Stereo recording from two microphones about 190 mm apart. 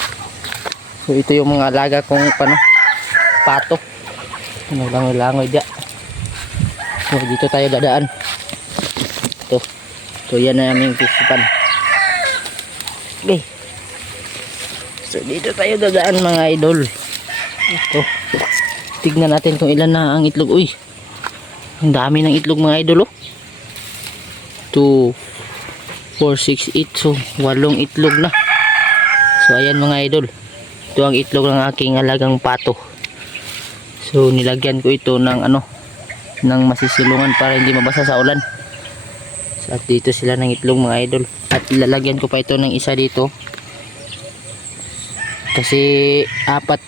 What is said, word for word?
So ito yung mga alaga kong ano, pato. Ano langoy-langoy dyan. So dito tayo dadaan. Ito. So yan na naming pisupan. Okay. So dito tayo dadaan mga idol. Ito. Tignan natin kung ilan na ang itlog. Uy. Ang dami ng itlog mga idol oh. two, four, six, eight. So walong itlog na. So ayan mga idol. Ito ang itlog ng aking alagang pato. So nilagyan ko ito ng ano, ng masisilungan para hindi mabasa sa ulan. So, at dito sila ng itlog mga idol. At lalagyan ko pa ito ng isa dito. Kasi apat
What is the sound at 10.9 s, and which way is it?
Chicken, 65° left (ahead or behind).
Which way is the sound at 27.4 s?
15° left (ahead or behind).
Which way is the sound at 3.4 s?
5° left (ahead or behind).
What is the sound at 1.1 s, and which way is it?
Speech, 15° left (ahead or behind).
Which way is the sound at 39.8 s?
15° left (ahead or behind).